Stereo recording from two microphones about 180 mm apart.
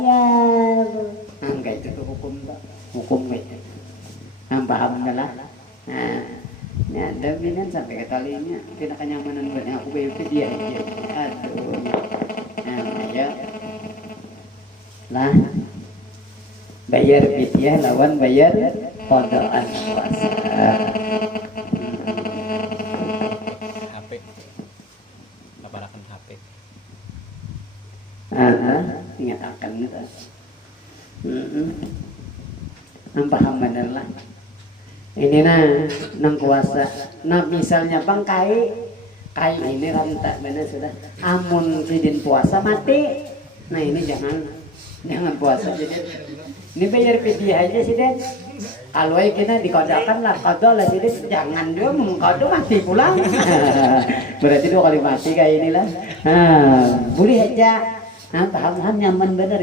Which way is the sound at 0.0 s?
50° left (ahead or behind).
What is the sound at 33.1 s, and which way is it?
Speech, 50° left (ahead or behind).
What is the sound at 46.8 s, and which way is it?
Speech, 50° left (ahead or behind).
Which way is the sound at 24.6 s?
50° left (ahead or behind).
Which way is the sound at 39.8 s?
45° left (ahead or behind).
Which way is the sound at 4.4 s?
50° left (ahead or behind).